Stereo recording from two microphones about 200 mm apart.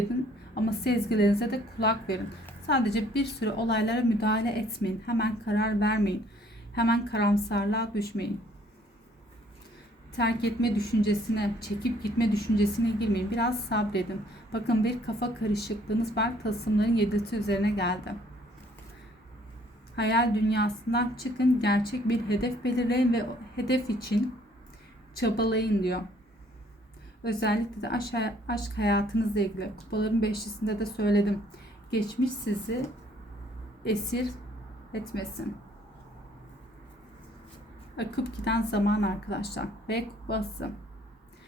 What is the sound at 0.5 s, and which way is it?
A woman's voice, 55° left (ahead or behind).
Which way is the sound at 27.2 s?
55° left (ahead or behind).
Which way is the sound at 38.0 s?
60° left (ahead or behind).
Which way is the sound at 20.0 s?
55° left (ahead or behind).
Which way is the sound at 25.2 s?
55° left (ahead or behind).